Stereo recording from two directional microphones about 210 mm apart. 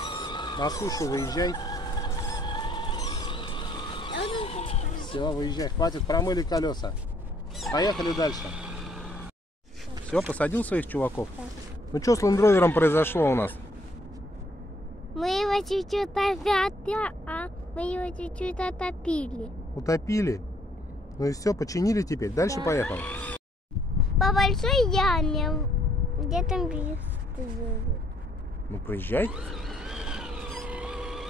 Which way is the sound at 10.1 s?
5° left (ahead or behind).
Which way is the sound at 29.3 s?
Centre (ahead or behind).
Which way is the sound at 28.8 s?
10° left (ahead or behind).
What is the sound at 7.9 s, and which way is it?
Speech, centre (ahead or behind).